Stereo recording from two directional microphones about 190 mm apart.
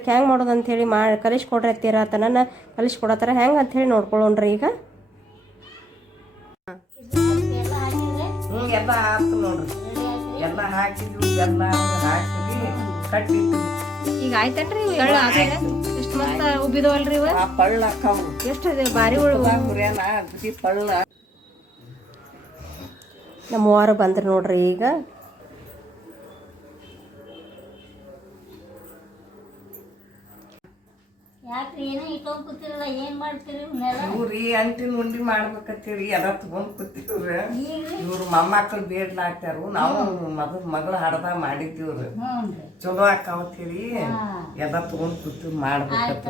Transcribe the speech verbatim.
ಹೆಂಗೆ ಮಾಡೋದು ಅಂಥೇಳಿ ಮಾಡಿ ಕಲಿಸ್ಕೊಡ್ರಿ ಅತ್ತೀರ ಆತ ನನ್ನ ಕಲಿಸ್ಕೊಡತ್ತಾರ ಹೆಂಗೆ ಅಂಥೇಳಿ ನೋಡ್ಕೊಳ್ಳೋಣ್ರಿ ಈಗ ಎಲ್ಲ ಆಯ್ತು ನೋಡ್ರಿ ಎಲ್ಲ ಹಾಕಿದ್ವಿ ಬೆಲ್ಲ ಹಾಕಿದ್ವಿ ಕಟ್ಟಿದ್ವಿ ಈಗ ಆಯ್ತೇನ್ರಿ ಇವು ಎಳ್ಳು ಆಗಿದೆ ಎಷ್ಟು ಮಸ್ತ್ ಉಬ್ಬಿದವಲ್ರಿ ಇವ ಪಳ್ಳ ಹಾಕವು ಎಷ್ಟು ಭಾರಿ ಹುರಿಯನ ಅಗದಿ ಪಳ್ಳ ನಮ್ಮ ಮೂವರು ಬಂದ್ರಿ ನೋಡ್ರಿ ಈಗ ಯಾಕ್ರಿ ಏನೋ ಇಟ್ಕೊಂಡ್ ಕೂತಿರಲ್ಲ ಏನ್ ಮಾಡ್ತೀರಿ ಇವ್ರಿ ಅಂಟಿನ ಉಂಡಿ ಮಾಡ್ಬೇಕತ್ತೀರಿ ಎಲ್ಲ ತಗೊಂಡ್ ಕೂತಿವ್ರಿ ಇವ್ರು ಮೊಮ್ಮಕ್ಕಳು ಬೇಡ್ಲಾಕ್ತಾರು ನಾವು ಮಗ ಮಗಳ ಹಡ್ದಾಗ ಮಾಡಿದ್ದೀವ್ರಿ ಚಲೋ ಹಾಕಾವತ್ತೀರಿ ಎಲ್ಲ ತಗೊಂಡ್ ಕೂತಿವ್ ಮಾಡ್ಬೇಕತ್ತ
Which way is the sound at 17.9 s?
Centre (ahead or behind).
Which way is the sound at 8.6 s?
20° right (ahead or behind).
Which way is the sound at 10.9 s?
Centre (ahead or behind).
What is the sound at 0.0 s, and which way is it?
A woman's voice, 10° right (ahead or behind).